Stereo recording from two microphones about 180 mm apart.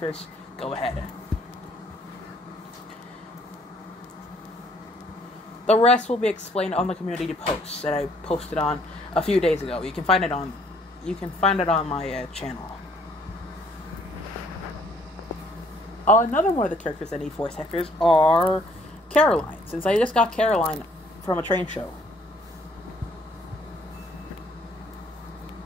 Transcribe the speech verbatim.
Chris, go ahead. The rest will be explained on the community post that I posted on a few days ago. You can find it on, you can find it on my uh, channel. Uh, another one of the characters that need voice actors are Caroline, since I just got Caroline from a train show.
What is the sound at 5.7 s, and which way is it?
Speech, 35° left (ahead or behind).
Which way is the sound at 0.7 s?
30° left (ahead or behind).